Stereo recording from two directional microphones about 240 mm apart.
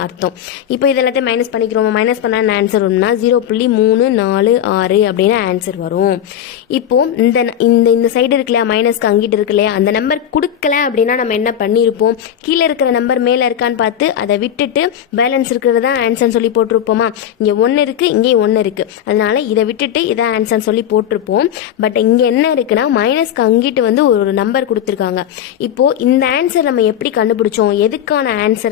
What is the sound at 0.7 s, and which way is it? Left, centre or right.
A woman's voice, left.